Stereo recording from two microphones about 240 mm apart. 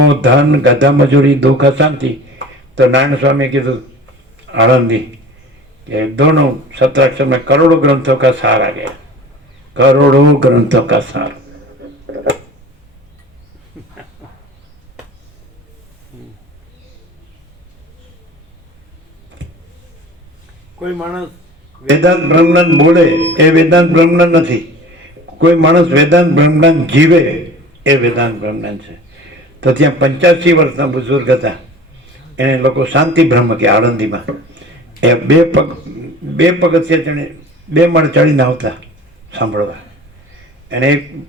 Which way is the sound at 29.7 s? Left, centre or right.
Right.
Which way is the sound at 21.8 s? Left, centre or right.
Right.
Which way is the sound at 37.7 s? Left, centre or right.
Right.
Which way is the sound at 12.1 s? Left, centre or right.
Right.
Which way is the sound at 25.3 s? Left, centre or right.
Right.